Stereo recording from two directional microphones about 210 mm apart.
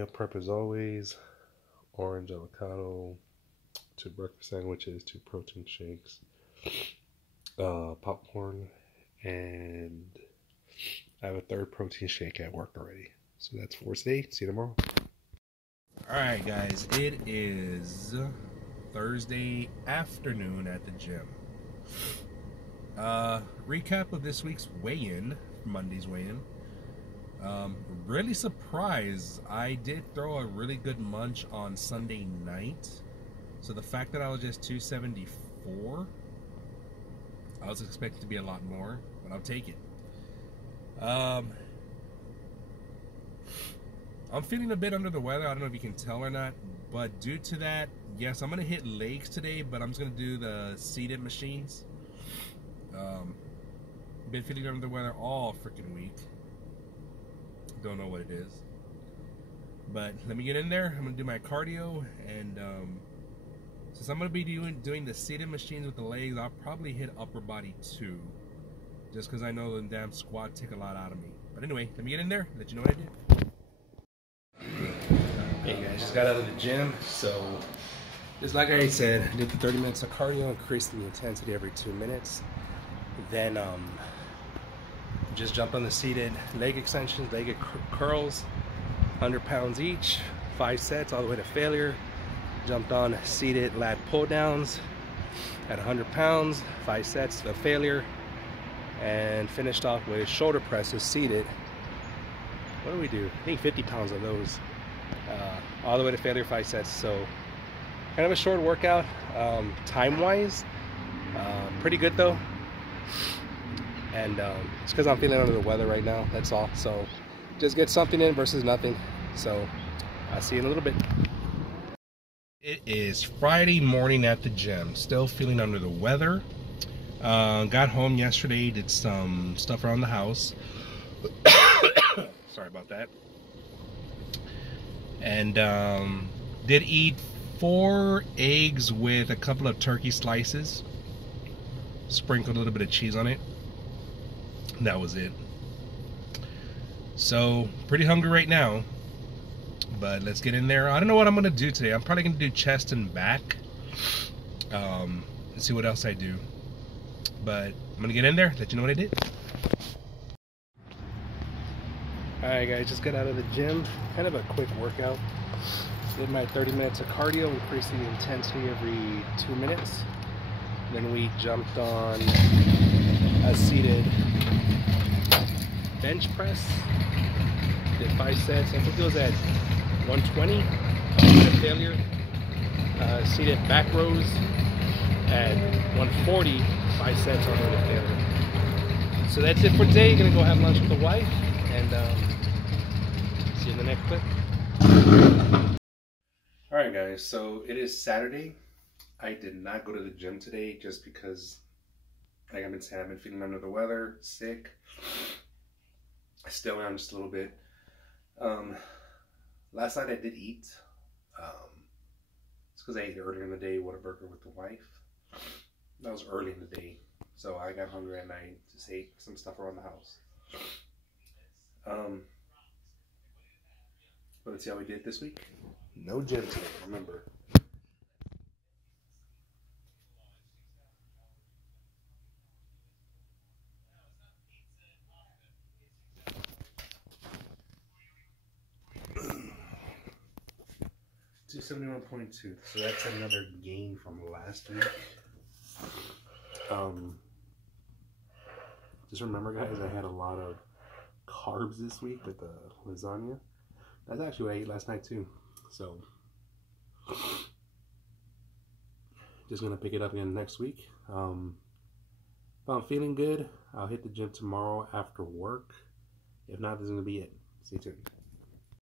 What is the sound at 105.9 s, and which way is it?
Speech, 10° right (ahead or behind).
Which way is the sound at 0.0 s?
10° right (ahead or behind).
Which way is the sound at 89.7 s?
5° right (ahead or behind).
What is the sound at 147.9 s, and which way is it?
Speech, 5° right (ahead or behind).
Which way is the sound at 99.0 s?
10° right (ahead or behind).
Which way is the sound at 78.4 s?
15° right (ahead or behind).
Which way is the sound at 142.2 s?
10° right (ahead or behind).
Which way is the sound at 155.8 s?
10° right (ahead or behind).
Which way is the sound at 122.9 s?
10° right (ahead or behind).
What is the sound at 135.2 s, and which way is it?
Speech, 5° right (ahead or behind).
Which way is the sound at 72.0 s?
10° right (ahead or behind).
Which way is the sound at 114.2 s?
5° right (ahead or behind).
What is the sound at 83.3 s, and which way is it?
Speech, 10° right (ahead or behind).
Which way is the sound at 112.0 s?
10° right (ahead or behind).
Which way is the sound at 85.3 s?
10° right (ahead or behind).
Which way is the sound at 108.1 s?
5° right (ahead or behind).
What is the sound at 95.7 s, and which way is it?
Speech, 5° right (ahead or behind).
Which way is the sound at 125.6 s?
5° right (ahead or behind).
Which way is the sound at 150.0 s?
10° right (ahead or behind).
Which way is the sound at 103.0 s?
10° right (ahead or behind).